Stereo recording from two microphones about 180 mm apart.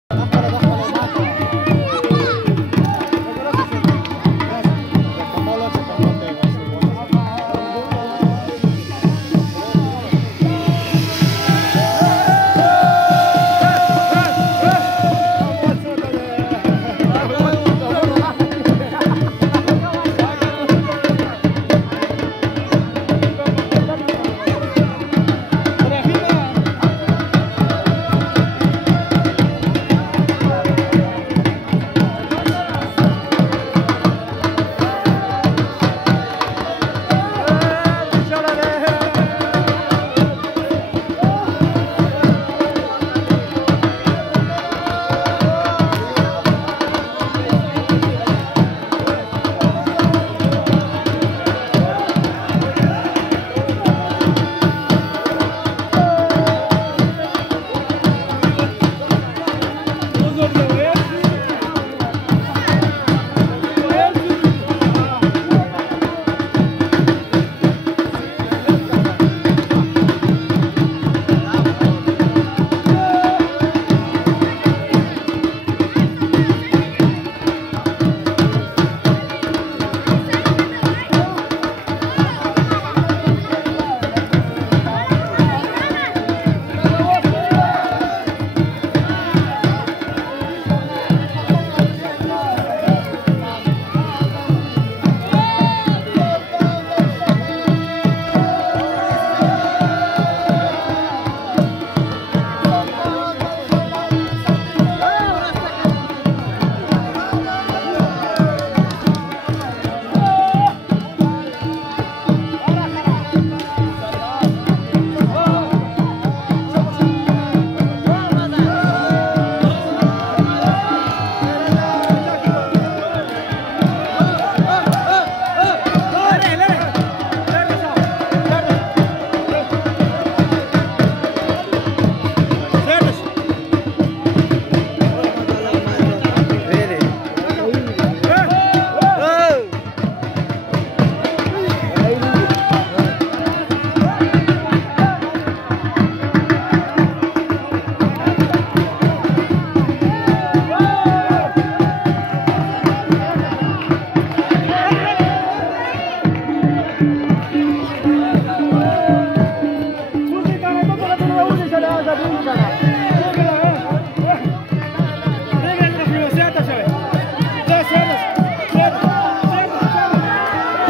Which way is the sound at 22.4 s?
Centre (ahead or behind).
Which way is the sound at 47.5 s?
20° right (ahead or behind).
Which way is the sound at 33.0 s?
Centre (ahead or behind).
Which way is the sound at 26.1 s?
5° right (ahead or behind).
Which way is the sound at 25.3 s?
20° right (ahead or behind).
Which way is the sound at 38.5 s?
15° right (ahead or behind).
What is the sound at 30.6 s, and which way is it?
Music, 45° right (ahead or behind).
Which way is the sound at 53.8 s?
25° right (ahead or behind).